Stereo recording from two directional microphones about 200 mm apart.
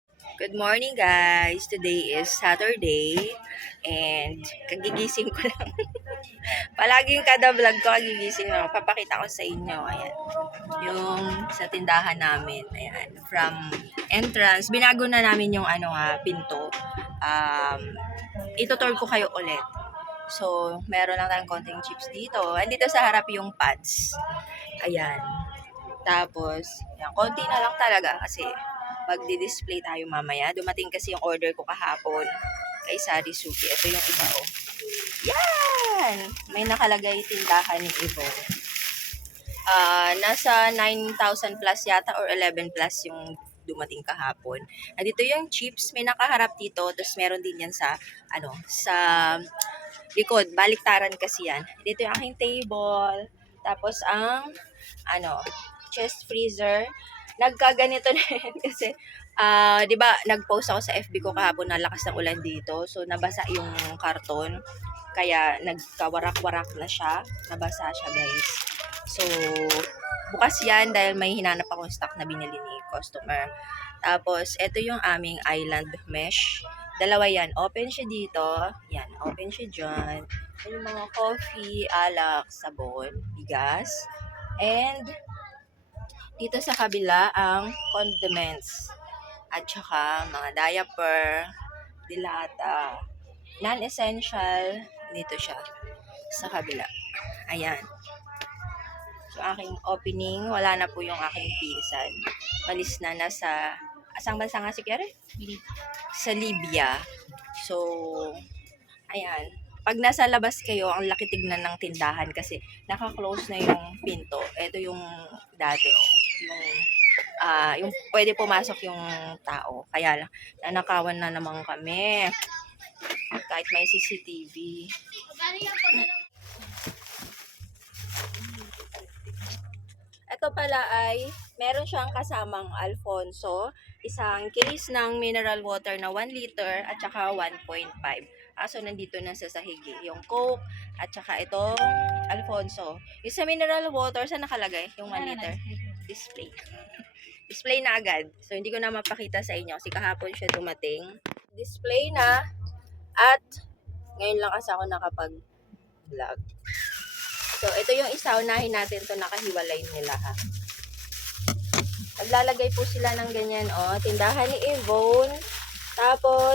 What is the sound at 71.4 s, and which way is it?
Speech, centre (ahead or behind).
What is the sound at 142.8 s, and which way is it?
A woman's voice, 5° right (ahead or behind).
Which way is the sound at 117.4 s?
5° right (ahead or behind).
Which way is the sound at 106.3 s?
Centre (ahead or behind).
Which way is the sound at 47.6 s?
5° left (ahead or behind).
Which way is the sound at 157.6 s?
Centre (ahead or behind).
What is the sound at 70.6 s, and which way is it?
Speech, 5° right (ahead or behind).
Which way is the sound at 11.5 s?
Centre (ahead or behind).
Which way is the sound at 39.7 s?
5° right (ahead or behind).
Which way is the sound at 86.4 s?
10° right (ahead or behind).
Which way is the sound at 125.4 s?
40° left (ahead or behind).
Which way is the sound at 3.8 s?
5° left (ahead or behind).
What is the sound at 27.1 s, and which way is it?
A woman's voice, 5° left (ahead or behind).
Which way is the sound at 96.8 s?
5° left (ahead or behind).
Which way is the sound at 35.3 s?
15° right (ahead or behind).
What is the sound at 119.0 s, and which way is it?
Speech, 5° right (ahead or behind).